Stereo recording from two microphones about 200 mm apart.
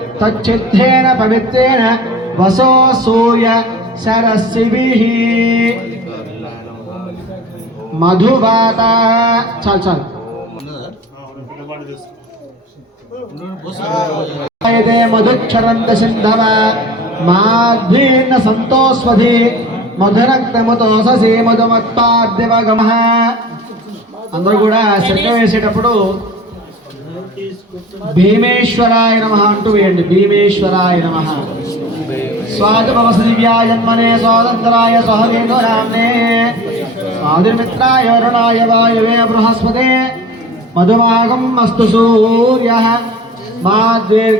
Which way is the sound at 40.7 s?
25° right (ahead or behind).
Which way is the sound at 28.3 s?
25° right (ahead or behind).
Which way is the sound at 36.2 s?
20° right (ahead or behind).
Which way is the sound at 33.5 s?
20° right (ahead or behind).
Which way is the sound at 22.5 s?
25° right (ahead or behind).